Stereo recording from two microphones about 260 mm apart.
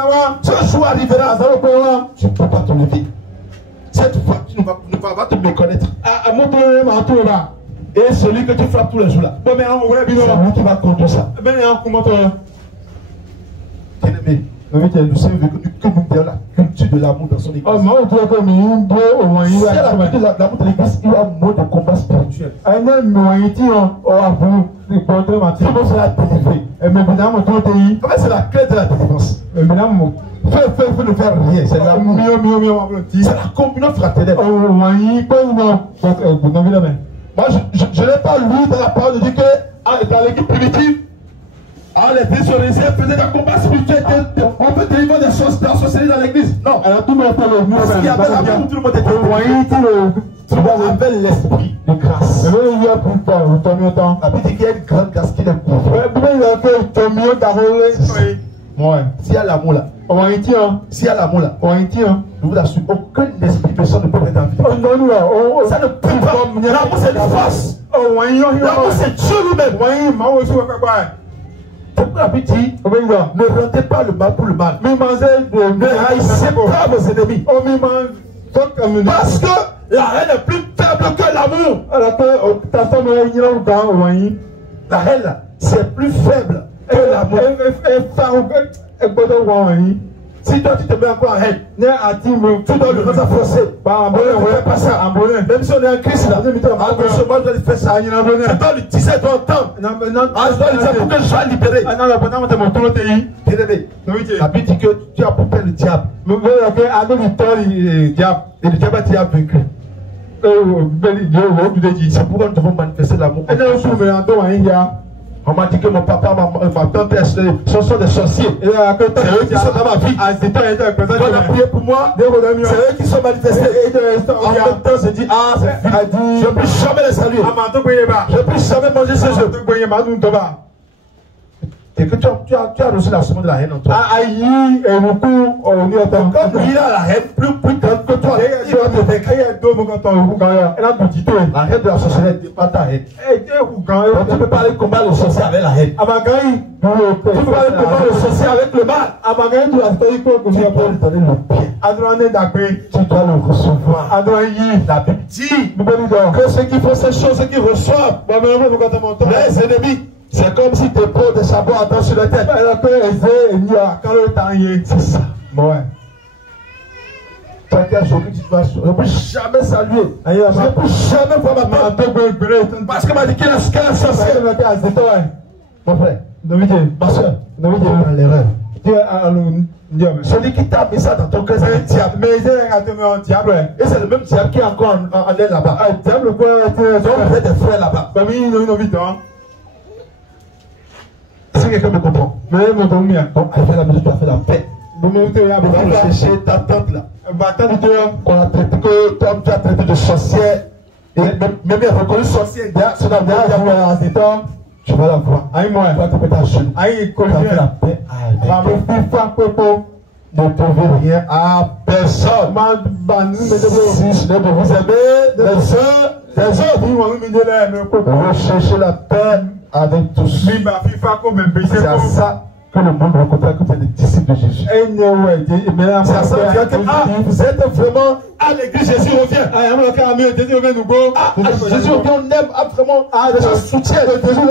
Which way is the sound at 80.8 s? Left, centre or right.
Centre.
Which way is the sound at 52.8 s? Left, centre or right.
Centre.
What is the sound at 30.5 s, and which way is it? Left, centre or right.
A man's voice, centre.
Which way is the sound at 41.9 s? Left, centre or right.
Left.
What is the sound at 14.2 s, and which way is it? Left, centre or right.
A man's voice, centre.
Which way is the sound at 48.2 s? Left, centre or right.
Centre.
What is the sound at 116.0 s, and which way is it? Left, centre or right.
A man's voice, centre.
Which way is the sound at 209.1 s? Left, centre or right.
Centre.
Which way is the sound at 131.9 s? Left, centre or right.
Centre.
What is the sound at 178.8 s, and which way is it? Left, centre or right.
Music, centre.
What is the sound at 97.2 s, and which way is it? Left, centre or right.
A man's voice, centre.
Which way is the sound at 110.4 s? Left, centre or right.
Centre.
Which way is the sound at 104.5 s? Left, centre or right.
Centre.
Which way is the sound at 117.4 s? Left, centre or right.
Centre.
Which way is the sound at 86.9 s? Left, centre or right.
Centre.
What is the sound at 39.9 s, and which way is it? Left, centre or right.
Music, left.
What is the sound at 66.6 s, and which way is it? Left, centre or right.
Speech, centre.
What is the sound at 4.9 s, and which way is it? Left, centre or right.
Beatboxing, left.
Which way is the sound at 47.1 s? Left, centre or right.
Left.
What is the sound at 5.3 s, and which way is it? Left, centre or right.
Speech, left.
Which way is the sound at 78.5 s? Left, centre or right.
Centre.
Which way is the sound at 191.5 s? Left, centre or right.
Centre.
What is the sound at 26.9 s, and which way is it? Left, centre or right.
A man's voice, centre.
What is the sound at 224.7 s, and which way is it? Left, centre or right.
A man's voice, centre.